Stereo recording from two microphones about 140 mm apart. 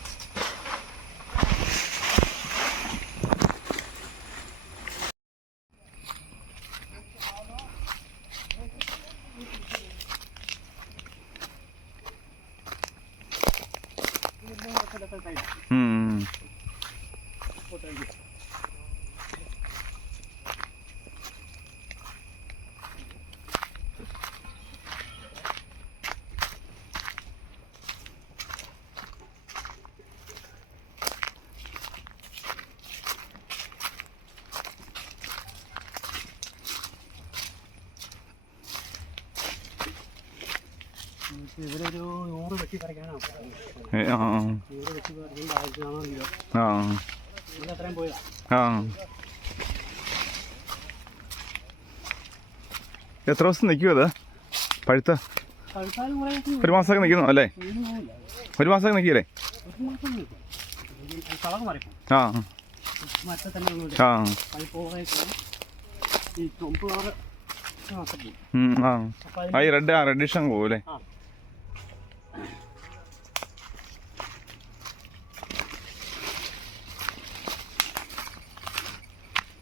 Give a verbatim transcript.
हम्म ഇവരൊരു നൂറ് വെട്ടി പറിക്കാനാണ്. നൂറ് വെട്ടി പറിക്കേണ്ട ആവശ്യമാണോ ഇല്ലയോ? ഇവിടെ അത്രയും പോയതാ. എത്ര ദിവസം നിൽക്കുമോ അത് പഴുത്ത? ഒരു മാസമൊക്കെ നിൽക്കുന്നു അല്ലേ? ഒരു മാസമൊക്കെ നിൽക്കില്ലേ? ആ ആ ആ ഈ റെഡ് ആ റെഡിഷ് പോകും അല്ലേ?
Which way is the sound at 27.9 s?
40° right (ahead or behind).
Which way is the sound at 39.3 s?
20° right (ahead or behind).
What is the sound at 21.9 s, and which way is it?
Biting, 10° right (ahead or behind).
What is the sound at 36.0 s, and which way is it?
Horse, 30° right (ahead or behind).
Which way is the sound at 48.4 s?
Centre (ahead or behind).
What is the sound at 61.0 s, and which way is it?
Speech, 5° left (ahead or behind).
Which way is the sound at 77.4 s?
35° right (ahead or behind).